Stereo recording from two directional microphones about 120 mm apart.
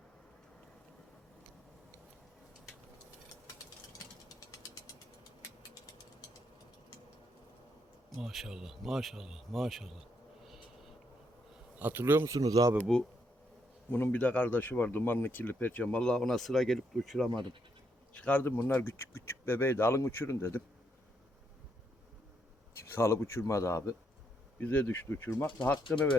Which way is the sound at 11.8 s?
15° right (ahead or behind).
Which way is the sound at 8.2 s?
Centre (ahead or behind).